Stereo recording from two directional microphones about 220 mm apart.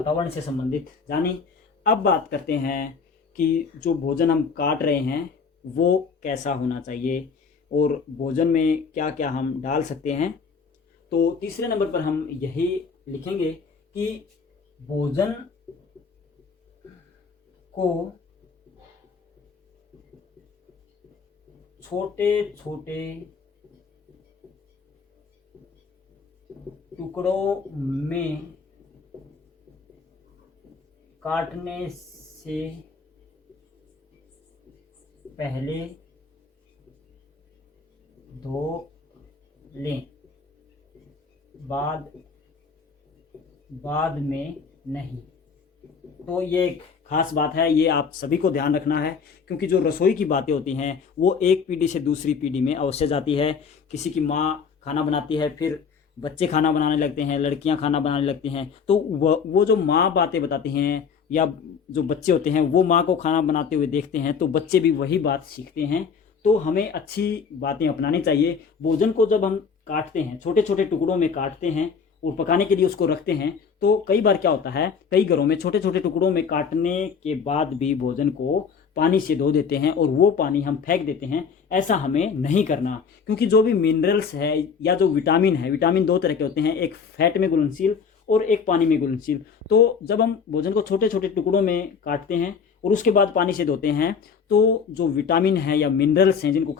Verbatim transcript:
वातावरण से संबंधित जानी। अब बात करते हैं कि जो भोजन हम काट रहे हैं वो कैसा होना चाहिए और भोजन में क्या क्या हम डाल सकते हैं। तो तीसरे नंबर पर हम यही लिखेंगे कि भोजन को छोटे छोटे टुकड़ों में काटने से पहले धो लें, बाद बाद में नहीं। तो ये एक खास बात है, ये आप सभी को ध्यान रखना है, क्योंकि जो रसोई की बातें होती हैं वो एक पीढ़ी से दूसरी पीढ़ी में अवश्य जाती है। किसी की माँ खाना बनाती है, फिर बच्चे खाना बनाने लगते हैं, लड़कियां खाना बनाने लगती हैं, तो वो वो जो माँ बातें बताती हैं या जो बच्चे होते हैं वो माँ को खाना बनाते हुए देखते हैं, तो बच्चे भी वही बात सीखते हैं। तो हमें अच्छी बातें अपनानी चाहिए। भोजन को जब हम काटते हैं, छोटे छोटे टुकड़ों में काटते हैं और पकाने के लिए उसको रखते हैं, तो कई बार क्या होता है, कई घरों में छोटे छोटे टुकड़ों में काटने के बाद भी भोजन को पानी से धो देते हैं और वो पानी हम फेंक देते हैं। ऐसा हमें नहीं करना, क्योंकि जो भी मिनरल्स है या जो विटामिन है, विटामिन दो तरह के होते हैं, एक फैट में घुलनशील और एक पानी में घुलनशील। तो जब हम भोजन को छोटे छोटे टुकड़ों में काटते हैं और उसके बाद पानी से धोते हैं, तो जो विटामिन है या मिनरल्स हैं जिनको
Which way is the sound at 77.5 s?
30° left (ahead or behind).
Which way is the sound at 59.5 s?
45° left (ahead or behind).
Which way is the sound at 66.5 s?
40° left (ahead or behind).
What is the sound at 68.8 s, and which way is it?
Speech, 35° left (ahead or behind).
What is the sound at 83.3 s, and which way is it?
Speech, 50° left (ahead or behind).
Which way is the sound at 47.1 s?
40° left (ahead or behind).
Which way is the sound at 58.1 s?
25° left (ahead or behind).